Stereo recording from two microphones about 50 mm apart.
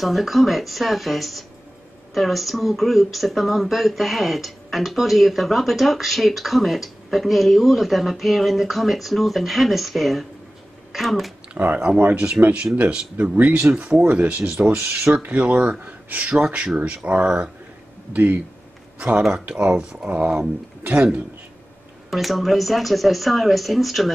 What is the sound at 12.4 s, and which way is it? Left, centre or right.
Speech, right.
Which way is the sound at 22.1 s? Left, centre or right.
Centre.